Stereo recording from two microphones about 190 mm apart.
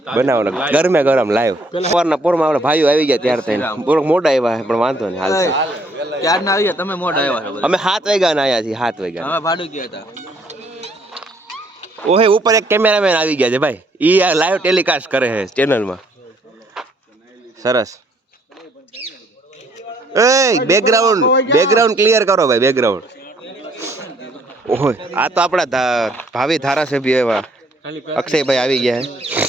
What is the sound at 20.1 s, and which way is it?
Speech, 15° right (ahead or behind).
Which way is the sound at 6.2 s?
15° left (ahead or behind).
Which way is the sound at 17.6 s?
20° right (ahead or behind).